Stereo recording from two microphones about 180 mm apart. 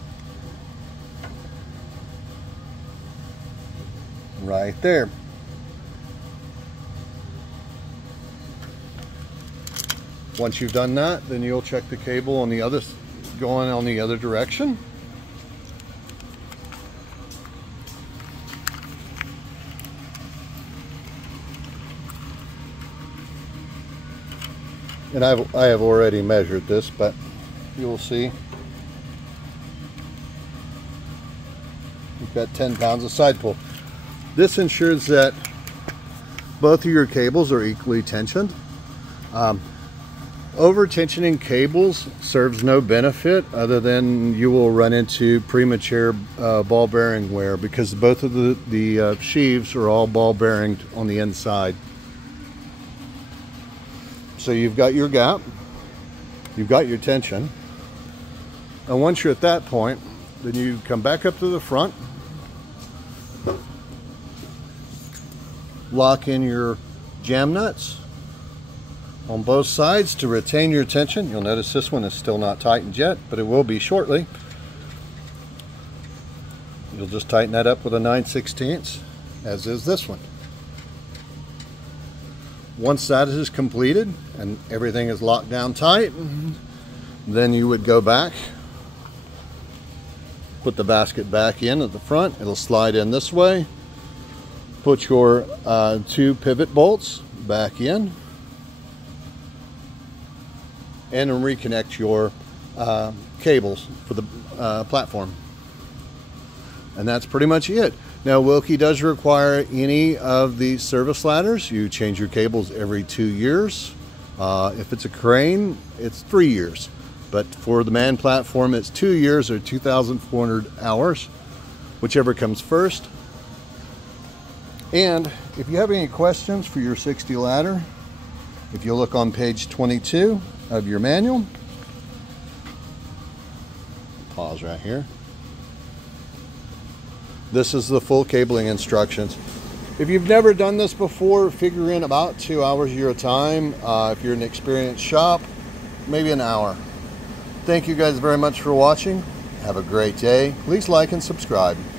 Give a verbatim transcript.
Right there. Once you've done that, then you'll check the cable on the other, going on the other direction. And I've, I have already measured this, but you'll see. You've got ten pounds of side pull. This ensures that both of your cables are equally tensioned. Um, over tensioning cables serves no benefit other than you will run into premature uh, ball bearing wear, because both of the, the uh, sheaves are all ball bearinged on the inside. So you've got your gap, you've got your tension, and once you're at that point, then you come back up to the front, lock in your jam nuts on both sides to retain your tension. You'll notice this one is still not tightened yet, but it will be shortly. You'll just tighten that up with a nine sixteenths, as is this one. Once that is completed and everything is locked down tight, then you would go back, put the basket back in at the front. It'll slide in this way. Put your uh, two pivot bolts back in and reconnect your uh, cables for the uh, platform. And that's pretty much it. Now, Wilkie does require any of the service ladders. You change your cables every two years. Uh, if it's a crane, it's three years. But for the man platform, it's two years or two thousand four hundred hours, whichever comes first. And if you have any questions for your sixty ladder, if you look on page twenty-two of your manual, pause right here. This is the full cabling instructions. If you've never done this before, figure in about two hours of your time. Uh, if you're an experienced shop, maybe an hour. Thank you guys very much for watching. Have a great day. Please like and subscribe.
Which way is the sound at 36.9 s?
10° left (ahead or behind).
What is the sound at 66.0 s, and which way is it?
Speech, 5° right (ahead or behind).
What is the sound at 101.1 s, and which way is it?
Speech, centre (ahead or behind).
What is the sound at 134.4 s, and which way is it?
Speech, centre (ahead or behind).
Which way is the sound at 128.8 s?
Centre (ahead or behind).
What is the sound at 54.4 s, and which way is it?
Speech, 5° right (ahead or behind).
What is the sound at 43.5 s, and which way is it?
Speech, 10° right (ahead or behind).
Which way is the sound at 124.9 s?
5° right (ahead or behind).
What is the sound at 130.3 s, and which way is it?
Speech, 10° right (ahead or behind).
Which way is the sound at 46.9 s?
Centre (ahead or behind).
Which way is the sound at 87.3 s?
15° left (ahead or behind).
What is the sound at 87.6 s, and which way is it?
Speech, 25° left (ahead or behind).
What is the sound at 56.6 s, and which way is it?
Speech, 10° right (ahead or behind).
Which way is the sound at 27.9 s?
Centre (ahead or behind).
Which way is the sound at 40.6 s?
5° left (ahead or behind).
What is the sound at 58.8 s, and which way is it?
Speech, centre (ahead or behind).